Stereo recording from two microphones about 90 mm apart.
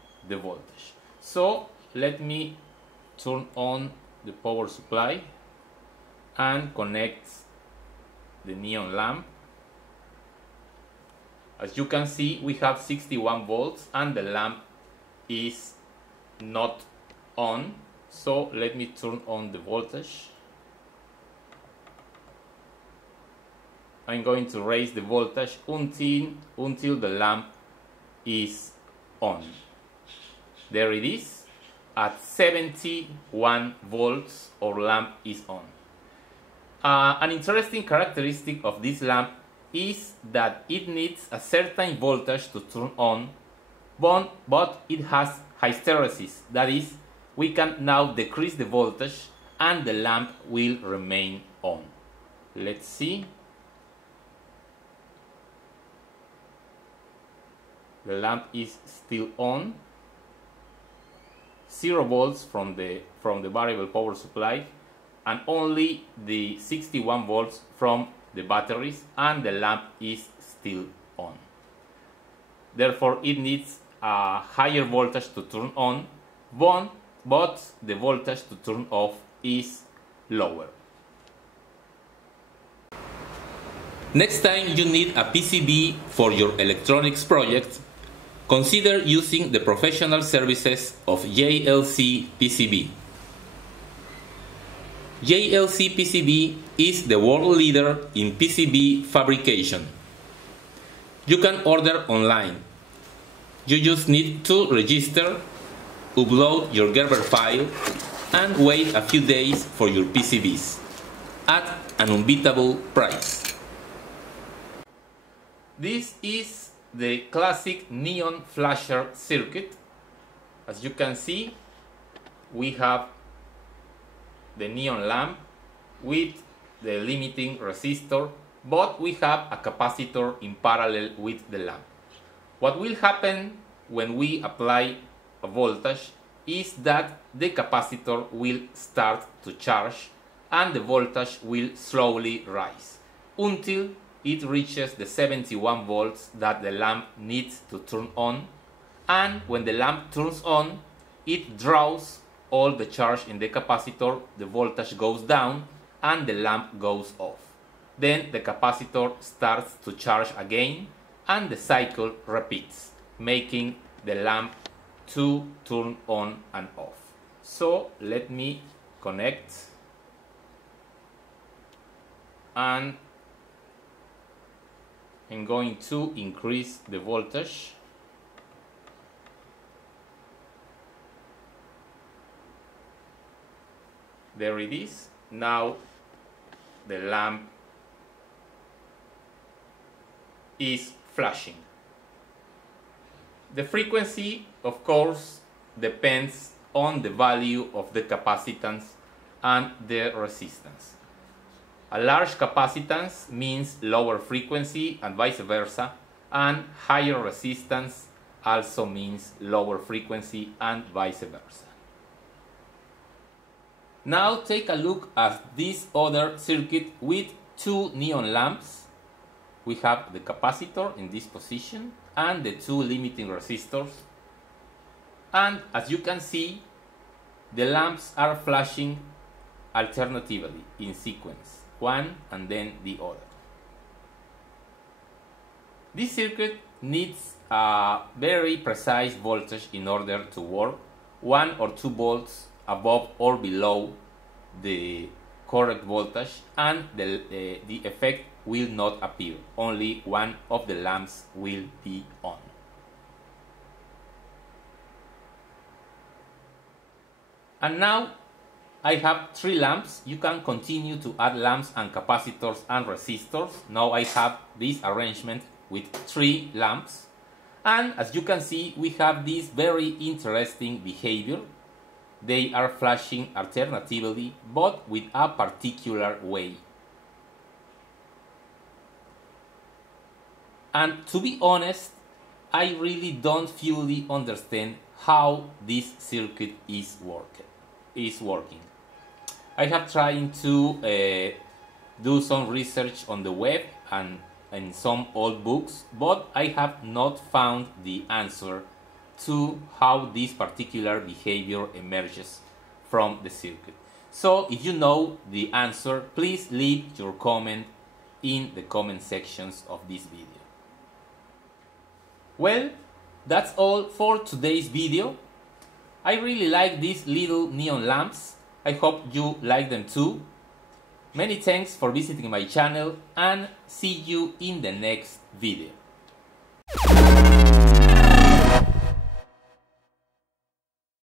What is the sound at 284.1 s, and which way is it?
Speech, 50° left (ahead or behind).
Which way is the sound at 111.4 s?
70° right (ahead or behind).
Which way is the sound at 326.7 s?
Centre (ahead or behind).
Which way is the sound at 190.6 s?
Centre (ahead or behind).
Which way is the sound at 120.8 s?
5° right (ahead or behind).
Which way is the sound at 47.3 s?
25° left (ahead or behind).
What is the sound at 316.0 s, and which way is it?
A man's voice, 40° left (ahead or behind).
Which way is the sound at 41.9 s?
35° left (ahead or behind).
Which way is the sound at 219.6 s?
45° left (ahead or behind).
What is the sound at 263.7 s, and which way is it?
Speech, 35° left (ahead or behind).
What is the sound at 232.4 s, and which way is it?
Speech, 40° left (ahead or behind).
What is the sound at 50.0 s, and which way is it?
Speech, 40° left (ahead or behind).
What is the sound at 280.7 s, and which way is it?
Speech, 45° left (ahead or behind).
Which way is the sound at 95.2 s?
90° right.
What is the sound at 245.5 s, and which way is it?
Speech, 40° left (ahead or behind).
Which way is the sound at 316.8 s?
55° left (ahead or behind).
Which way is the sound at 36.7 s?
5° left (ahead or behind).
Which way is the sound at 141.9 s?
5° left (ahead or behind).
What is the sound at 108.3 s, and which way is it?
Speech, 90° right.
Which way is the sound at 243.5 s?
45° left (ahead or behind).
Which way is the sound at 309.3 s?
60° left (ahead or behind).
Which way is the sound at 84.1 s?
90° right.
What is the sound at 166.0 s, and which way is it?
Speech, 25° left (ahead or behind).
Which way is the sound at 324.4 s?
60° left (ahead or behind).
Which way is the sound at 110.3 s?
90° right.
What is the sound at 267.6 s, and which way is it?
Speech, 20° left (ahead or behind).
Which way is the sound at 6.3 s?
40° left (ahead or behind).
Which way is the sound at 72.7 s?
25° left (ahead or behind).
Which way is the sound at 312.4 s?
50° left (ahead or behind).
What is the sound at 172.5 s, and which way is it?
Speech, 10° left (ahead or behind).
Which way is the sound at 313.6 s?
70° left (ahead or behind).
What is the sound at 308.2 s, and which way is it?
A man's voice, 40° left (ahead or behind).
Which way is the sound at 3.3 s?
55° left (ahead or behind).